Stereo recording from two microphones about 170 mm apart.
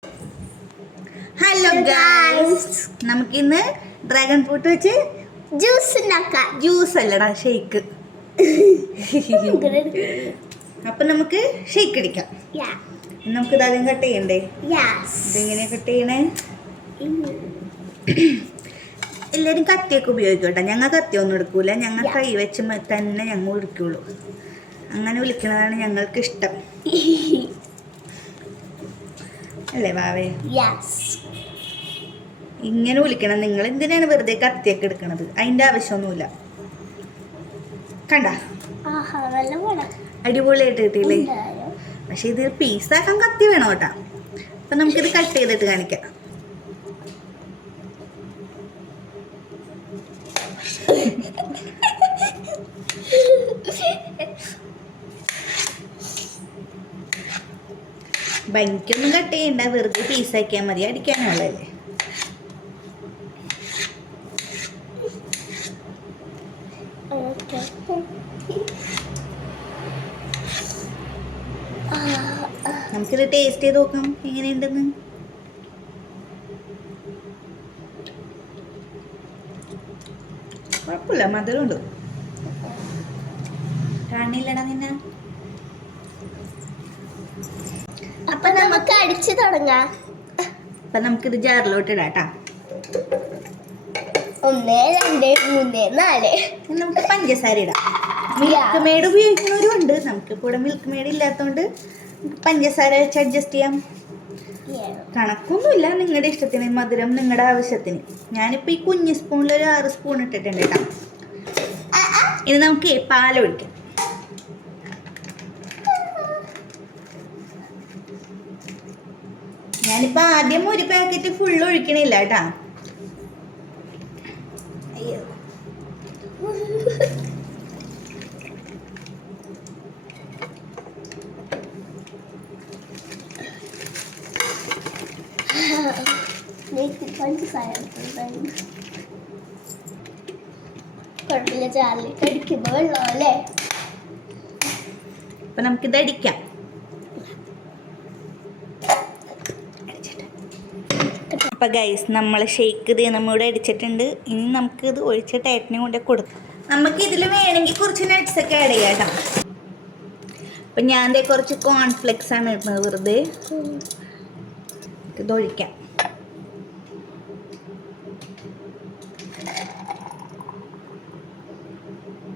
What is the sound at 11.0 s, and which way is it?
A woman's voice, 50° left (ahead or behind).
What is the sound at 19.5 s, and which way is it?
A child's voice, 20° right (ahead or behind).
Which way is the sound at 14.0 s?
15° right (ahead or behind).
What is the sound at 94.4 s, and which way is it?
A child's voice, 25° right (ahead or behind).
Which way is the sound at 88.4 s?
30° right (ahead or behind).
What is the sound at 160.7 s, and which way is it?
A woman's voice, 30° right (ahead or behind).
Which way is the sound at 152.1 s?
25° left (ahead or behind).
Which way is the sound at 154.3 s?
15° left (ahead or behind).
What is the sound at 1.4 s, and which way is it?
Child singing, 20° right (ahead or behind).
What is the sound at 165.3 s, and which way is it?
Speech, 25° right (ahead or behind).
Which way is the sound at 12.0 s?
15° right (ahead or behind).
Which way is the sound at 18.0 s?
45° left (ahead or behind).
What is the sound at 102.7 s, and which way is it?
A child's voice, 25° right (ahead or behind).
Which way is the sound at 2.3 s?
20° right (ahead or behind).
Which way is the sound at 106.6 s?
20° right (ahead or behind).